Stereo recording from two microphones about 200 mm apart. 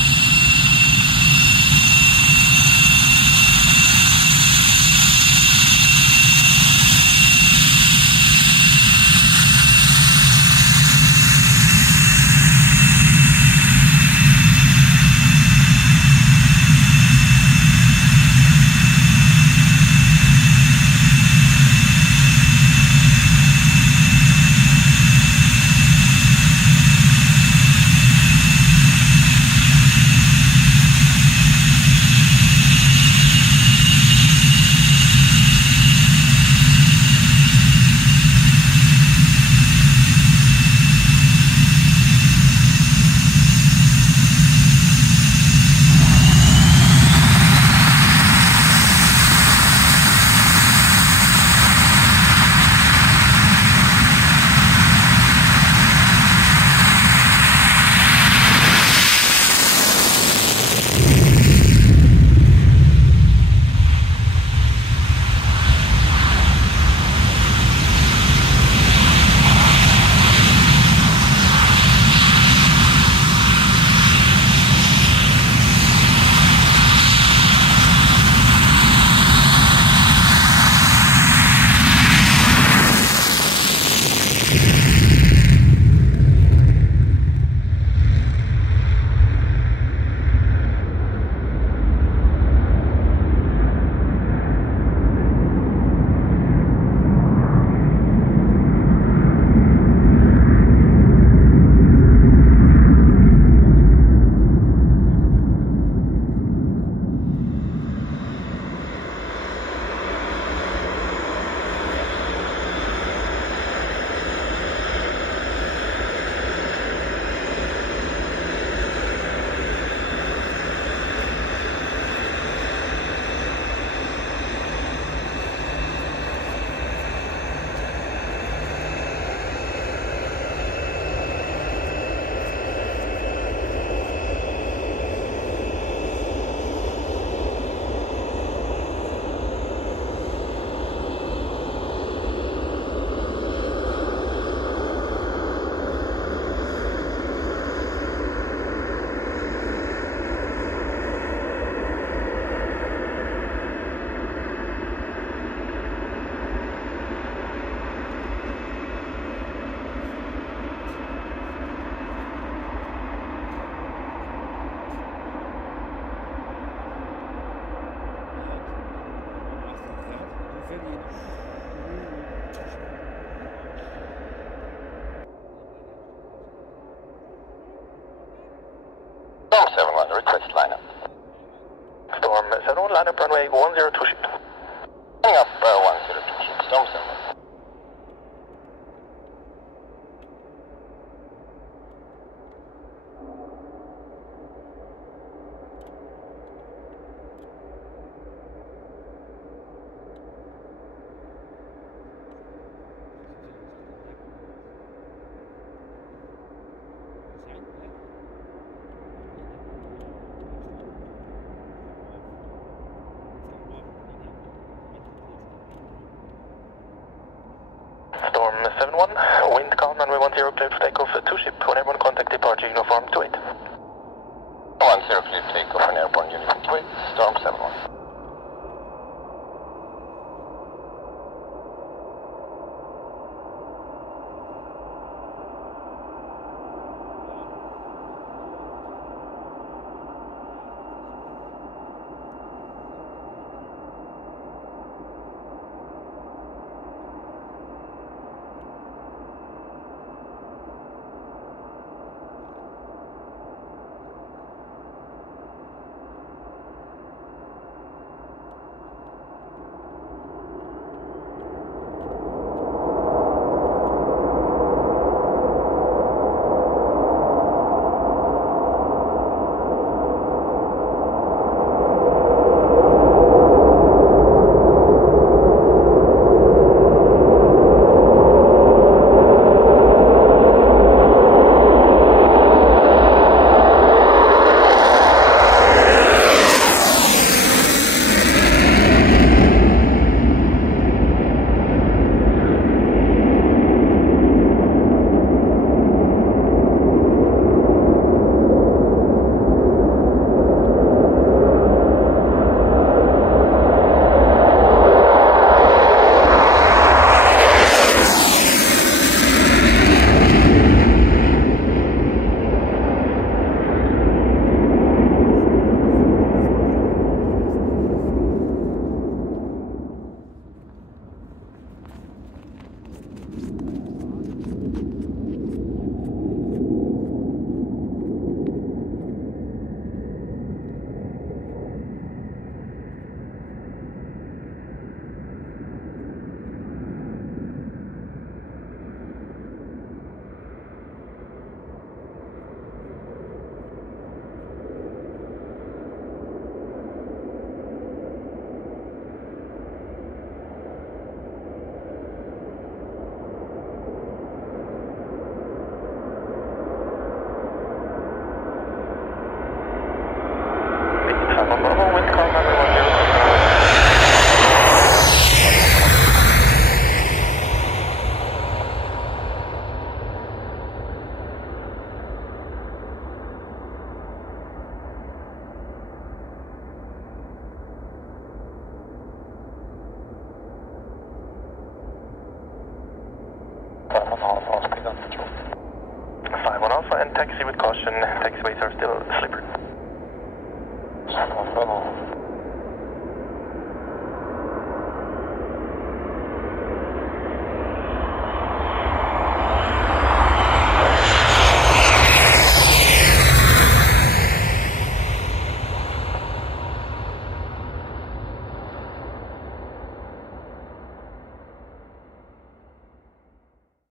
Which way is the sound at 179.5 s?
20° left (ahead or behind).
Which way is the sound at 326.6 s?
35° right (ahead or behind).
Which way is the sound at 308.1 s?
25° left (ahead or behind).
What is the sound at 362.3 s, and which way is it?
Vehicle, 10° right (ahead or behind).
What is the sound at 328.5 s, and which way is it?
Vehicle, 40° right (ahead or behind).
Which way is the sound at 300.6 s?
25° right (ahead or behind).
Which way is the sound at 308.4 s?
50° left (ahead or behind).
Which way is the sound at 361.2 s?
10° left (ahead or behind).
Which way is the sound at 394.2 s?
15° right (ahead or behind).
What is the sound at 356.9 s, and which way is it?
Gong, 15° right (ahead or behind).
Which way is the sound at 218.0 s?
25° left (ahead or behind).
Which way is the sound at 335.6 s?
55° right (ahead or behind).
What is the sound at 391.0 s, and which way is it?
Radio, 10° left (ahead or behind).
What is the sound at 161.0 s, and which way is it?
Vehicle, centre (ahead or behind).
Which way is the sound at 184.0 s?
25° left (ahead or behind).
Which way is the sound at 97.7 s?
65° left (ahead or behind).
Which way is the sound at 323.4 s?
5° right (ahead or behind).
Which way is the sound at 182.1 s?
20° left (ahead or behind).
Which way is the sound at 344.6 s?
65° right (ahead or behind).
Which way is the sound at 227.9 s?
25° right (ahead or behind).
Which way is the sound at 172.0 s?
5° right (ahead or behind).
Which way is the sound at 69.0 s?
30° right (ahead or behind).